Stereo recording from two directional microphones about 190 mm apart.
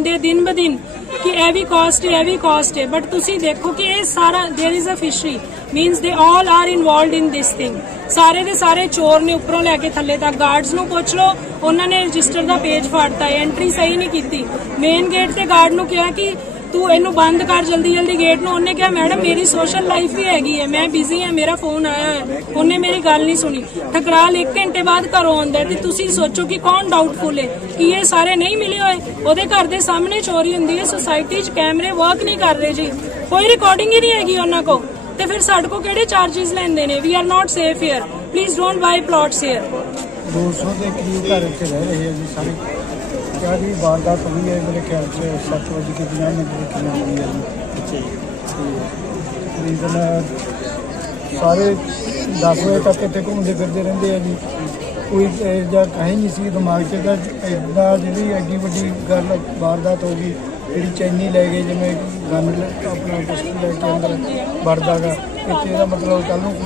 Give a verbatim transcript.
दिन ब दिन कि ਇਹ ਵੀ ਕਾਸਟ ਹੈ ਇਹ ਵੀ ਕਾਸਟ ਹੈ ਬਟ ਤੁਸੀਂ ਦੇਖੋ ਕਿ ਇਹ ਸਾਰਾ there is a fishery मीनस they all are involved in this thing सारे दे सारे चोर ने उपरों लैके थले तक गार्ड्स नूं पुछ लो उन्होंने रजिस्टर दा पेज फाड़ता है एंट्री सही नहीं की मेन गेट ते गार्ड नूं कहा कि तू इनू बंद कर जल्दी जल्दी गेट नूं उन्हें कहा मैडम मेरी सोशल लाइफ भी हैगी है मैं बिजी है मेरा फोन आया है उन्हें मेरी गल नहीं सुनी ठकराल एक घंटे बाद घरों आंदा ते तुसीं सोचो कि कौन डाउटफुल है कि ये सारे नहीं मिले हुए ओहदे घर दे सामने चोरी हुंदी है सोसाइटी च कैमरे वर्क नहीं कर रहे जी कोई रिकॉर्डिंग ही नहीं हैगी उन्हां को ते फिर साडे को किहड़े चार्जेस लैंदे ने we are not safe here please don't buy plots here दो सौ के करीब घर च रह रहे हैं जी सारे क्या जी वारदात हुई है मेरे ख्याल से सत्त बजे के पंजाह मिनट के करीब हुई है जी तकरीबन सारे दस बजे तक इतने घूमते फिरते रहते हैं जी कोई या कहीं नहीं सी दिमाग से इदा जी एड्डी वड्डी गल वारदात हो गई जी चैनी लै गए जिमें गन अपना पिस्टल लैके अंदर बढ़ता गा इतने का मतलब कल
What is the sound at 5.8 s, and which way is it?
A woman's voice, 10° right (ahead or behind).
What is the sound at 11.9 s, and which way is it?
A woman's voice, 35° right (ahead or behind).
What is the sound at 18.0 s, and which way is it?
A woman's voice, 5° right (ahead or behind).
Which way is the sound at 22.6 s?
5° right (ahead or behind).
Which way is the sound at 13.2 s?
5° right (ahead or behind).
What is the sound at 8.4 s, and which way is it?
A woman's voice, 10° right (ahead or behind).